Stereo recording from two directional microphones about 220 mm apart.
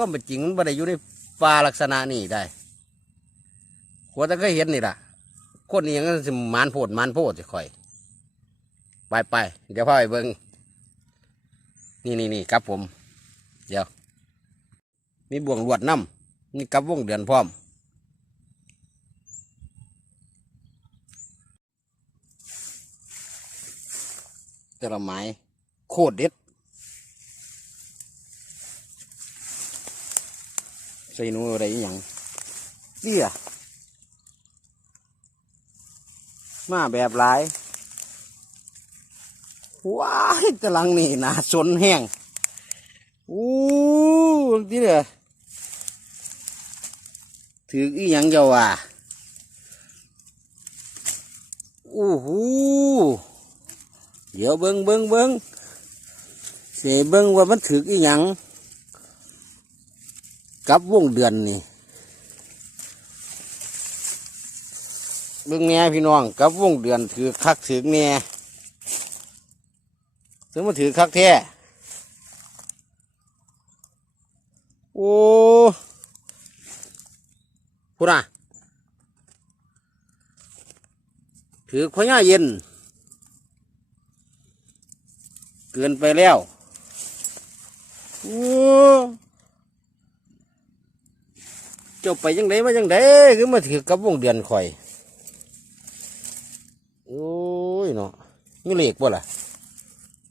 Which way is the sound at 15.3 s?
Centre (ahead or behind).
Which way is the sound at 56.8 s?
10° right (ahead or behind).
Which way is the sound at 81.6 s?
5° right (ahead or behind).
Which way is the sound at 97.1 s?
5° right (ahead or behind).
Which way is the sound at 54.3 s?
10° right (ahead or behind).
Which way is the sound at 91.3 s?
Centre (ahead or behind).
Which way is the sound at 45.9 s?
15° right (ahead or behind).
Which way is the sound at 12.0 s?
Centre (ahead or behind).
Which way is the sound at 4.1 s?
Centre (ahead or behind).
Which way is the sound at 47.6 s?
5° right (ahead or behind).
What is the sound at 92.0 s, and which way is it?
Speech, 5° right (ahead or behind).